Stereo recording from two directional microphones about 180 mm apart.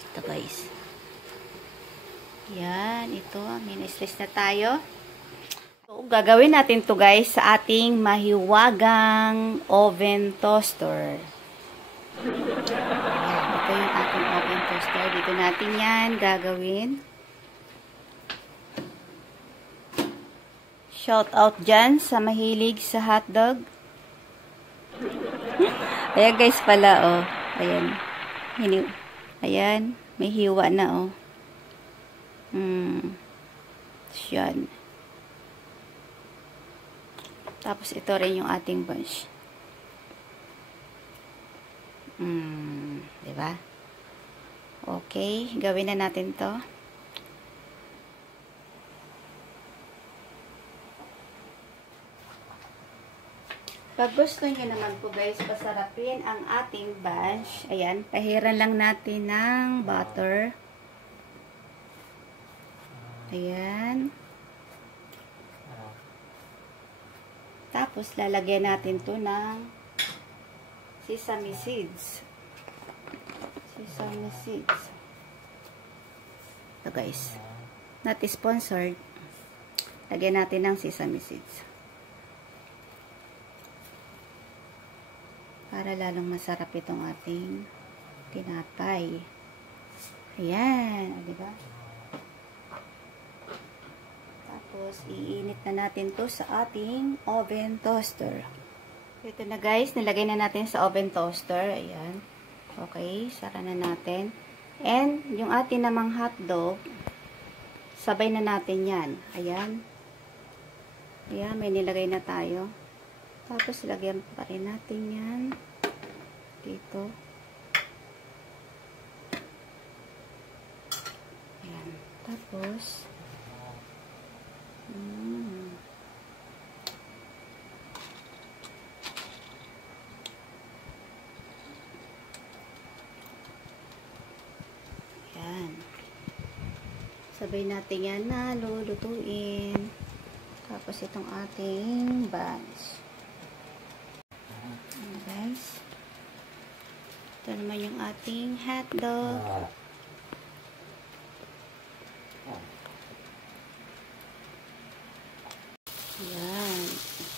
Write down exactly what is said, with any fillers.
Ito guys. Yan, ito. Mini-slice na tayo. So, gagawin natin to guys sa ating mahiwagang oven toaster. Yan, ito yung ating oven toaster. Dito natin yan gagawin. Shout out dyan sa mahilig sa hotdog. Ayan guys pala oh. Ayan. Ayan. May hiwa na oh. Hmm. Yan. Tapos ito rin yung ating bunch. Hmm. Diba? Okay. Gawin na natin to. Pag gusto nyo naman po guys, pasarapin ang ating bunch. Ayan. Pahiran lang natin ng butter. Ayan. Tapos, lalagyan natin to ng sesame seeds. Sesame seeds. Ito guys. Not sponsored. Lagyan natin ng sesame seeds. Para lalong masarap itong ating tinapay. Ayan. Diba? Tapos, iinit na natin to sa ating oven toaster. Ito na guys, nilagay na natin sa oven toaster. Ayan. Okay, sara na natin. And, yung ating namang hotdog, sabay na natin yan. Ayan. Ayan, may nilagay na tayo. Tapos, lagyan pa rin natin yan. Dito. Ayan. Tapos, Hmm. Yan. Sabay natin yan na lulutuin. Tapos itong ating buns. Ayan guys. Ito naman yung ating hotdog. Yan.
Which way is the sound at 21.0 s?
5° left (ahead or behind).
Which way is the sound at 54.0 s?
45° right (ahead or behind).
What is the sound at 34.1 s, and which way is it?
Speech, centre (ahead or behind).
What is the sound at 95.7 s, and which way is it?
Speech, 50° right (ahead or behind).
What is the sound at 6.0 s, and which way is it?
A woman's voice, 5° right (ahead or behind).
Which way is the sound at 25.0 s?
Centre (ahead or behind).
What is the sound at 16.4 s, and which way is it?
A woman's voice, 10° left (ahead or behind).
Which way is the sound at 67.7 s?
45° right (ahead or behind).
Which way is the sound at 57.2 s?
45° right (ahead or behind).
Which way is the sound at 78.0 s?
60° right (ahead or behind).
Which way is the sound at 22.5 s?
5° left (ahead or behind).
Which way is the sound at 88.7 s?
50° right (ahead or behind).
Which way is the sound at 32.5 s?
Centre (ahead or behind).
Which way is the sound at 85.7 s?
50° right (ahead or behind).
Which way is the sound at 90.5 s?
55° right (ahead or behind).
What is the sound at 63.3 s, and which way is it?
A woman's voice, 50° right (ahead or behind).